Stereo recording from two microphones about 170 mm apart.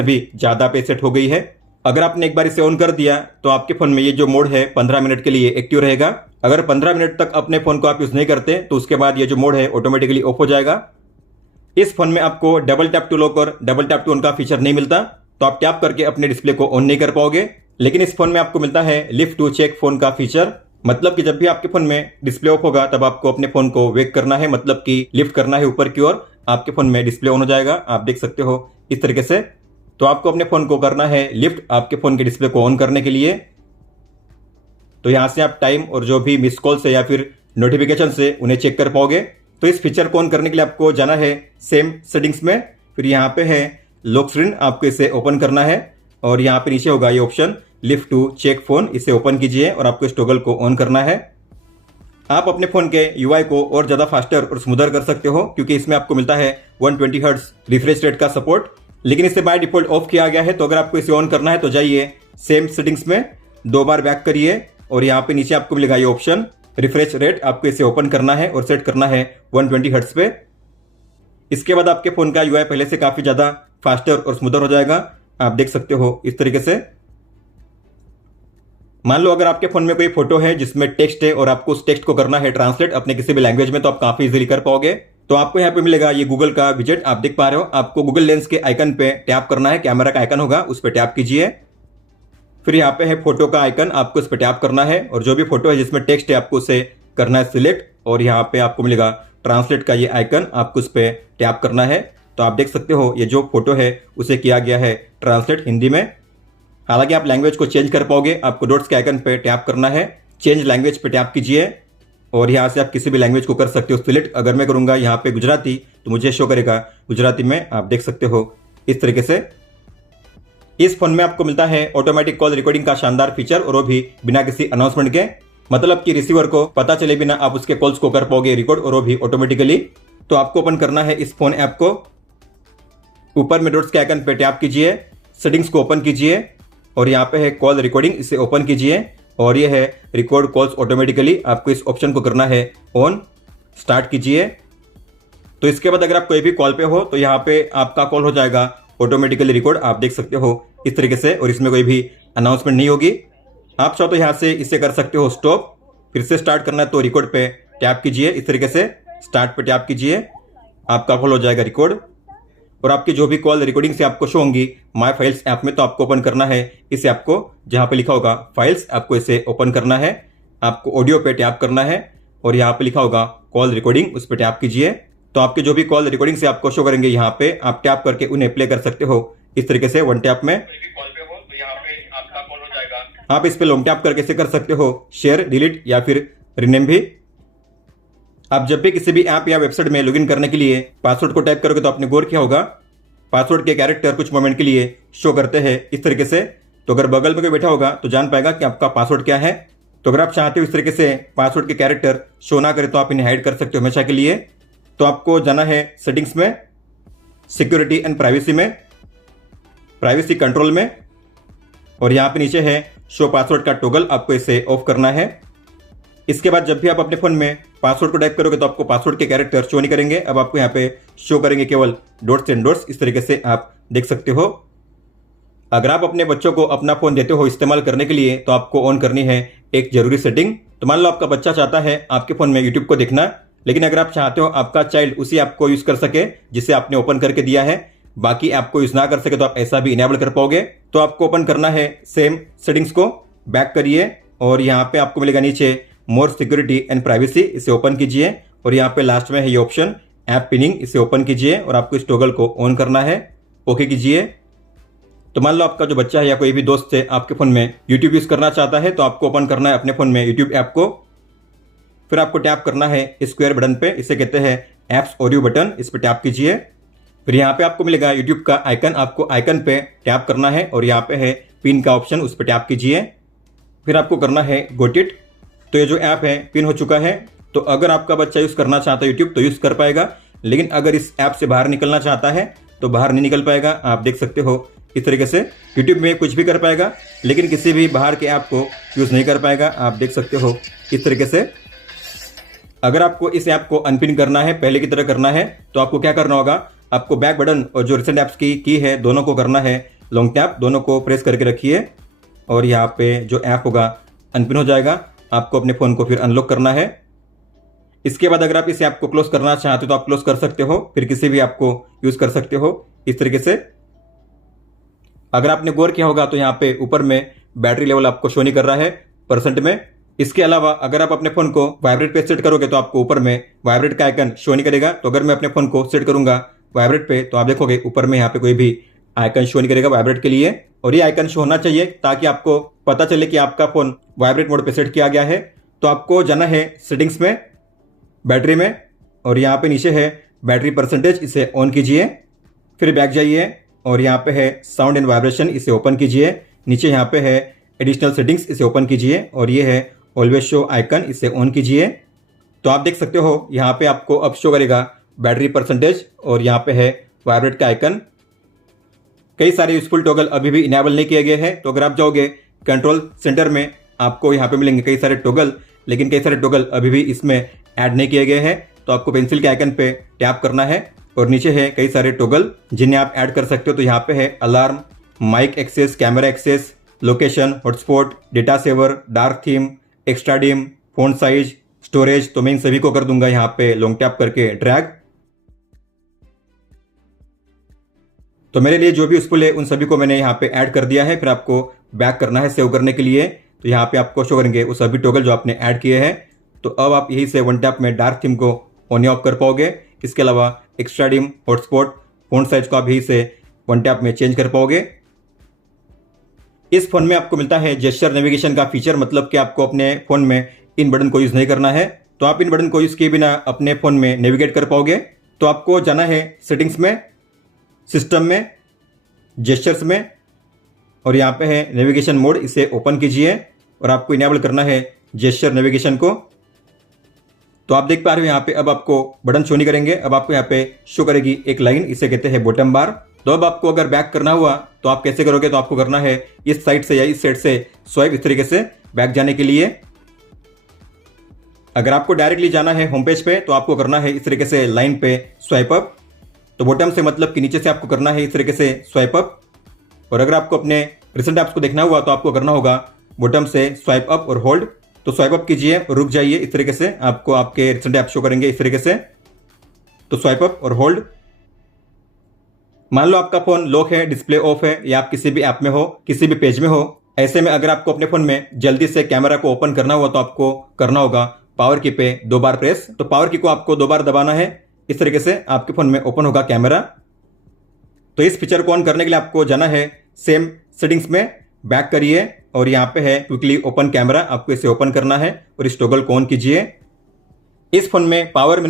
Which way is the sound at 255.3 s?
45° right (ahead or behind).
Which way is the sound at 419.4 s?
45° right (ahead or behind).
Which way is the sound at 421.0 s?
40° right (ahead or behind).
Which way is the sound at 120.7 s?
40° right (ahead or behind).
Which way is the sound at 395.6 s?
45° right (ahead or behind).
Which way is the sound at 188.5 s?
40° right (ahead or behind).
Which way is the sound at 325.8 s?
40° right (ahead or behind).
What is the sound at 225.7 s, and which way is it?
Speech, 40° right (ahead or behind).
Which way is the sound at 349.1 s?
45° right (ahead or behind).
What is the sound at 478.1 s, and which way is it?
A man's voice, 40° right (ahead or behind).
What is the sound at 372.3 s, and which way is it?
A man's voice, 45° right (ahead or behind).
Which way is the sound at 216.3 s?
40° right (ahead or behind).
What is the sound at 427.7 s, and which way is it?
Speech, 40° right (ahead or behind).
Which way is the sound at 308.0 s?
40° right (ahead or behind).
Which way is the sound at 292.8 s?
40° right (ahead or behind).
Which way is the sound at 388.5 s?
45° right (ahead or behind).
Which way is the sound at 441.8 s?
40° right (ahead or behind).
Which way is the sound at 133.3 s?
40° right (ahead or behind).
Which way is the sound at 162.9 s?
40° right (ahead or behind).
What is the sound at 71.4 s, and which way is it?
Speech, 40° right (ahead or behind).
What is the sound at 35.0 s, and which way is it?
Speech, 35° right (ahead or behind).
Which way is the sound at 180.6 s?
20° right (ahead or behind).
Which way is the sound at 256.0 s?
40° right (ahead or behind).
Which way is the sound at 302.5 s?
45° right (ahead or behind).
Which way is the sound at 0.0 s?
40° right (ahead or behind).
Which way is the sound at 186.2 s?
40° right (ahead or behind).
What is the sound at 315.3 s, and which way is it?
Speech, 35° right (ahead or behind).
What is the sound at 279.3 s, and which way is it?
Speech, 45° right (ahead or behind).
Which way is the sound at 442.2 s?
40° right (ahead or behind).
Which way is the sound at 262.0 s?
40° right (ahead or behind).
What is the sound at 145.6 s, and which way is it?
Speech, 40° right (ahead or behind).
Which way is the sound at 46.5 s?
40° right (ahead or behind).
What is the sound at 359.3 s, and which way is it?
Speech, 35° right (ahead or behind).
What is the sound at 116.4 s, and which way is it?
Speech, 45° right (ahead or behind).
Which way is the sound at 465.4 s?
40° right (ahead or behind).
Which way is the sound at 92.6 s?
40° right (ahead or behind).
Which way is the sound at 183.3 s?
40° right (ahead or behind).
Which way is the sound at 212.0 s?
45° right (ahead or behind).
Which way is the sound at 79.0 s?
40° right (ahead or behind).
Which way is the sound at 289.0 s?
45° right (ahead or behind).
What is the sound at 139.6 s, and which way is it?
Speech, 40° right (ahead or behind).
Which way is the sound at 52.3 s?
45° right (ahead or behind).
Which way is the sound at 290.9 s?
45° right (ahead or behind).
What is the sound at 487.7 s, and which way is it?
Speech, 30° right (ahead or behind).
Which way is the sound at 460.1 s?
45° right (ahead or behind).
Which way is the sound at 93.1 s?
40° right (ahead or behind).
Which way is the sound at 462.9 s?
40° right (ahead or behind).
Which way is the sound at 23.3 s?
35° right (ahead or behind).